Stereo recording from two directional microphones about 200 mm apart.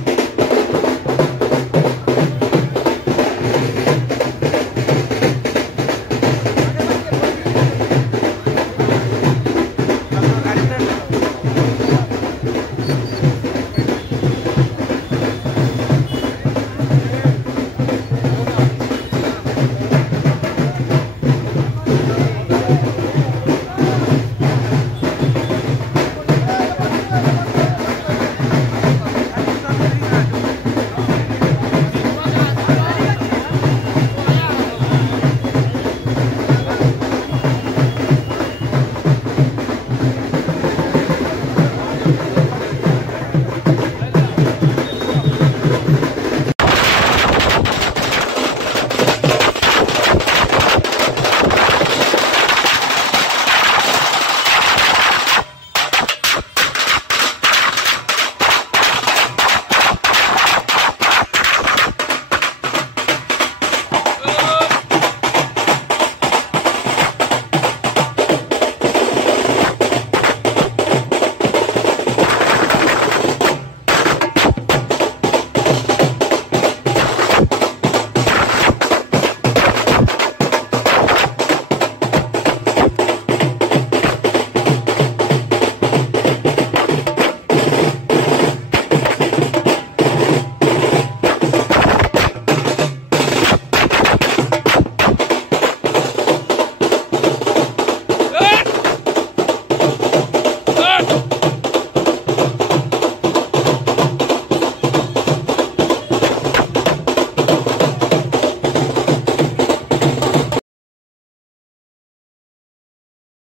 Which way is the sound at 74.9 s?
30° left (ahead or behind).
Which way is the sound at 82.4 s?
35° left (ahead or behind).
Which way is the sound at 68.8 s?
30° left (ahead or behind).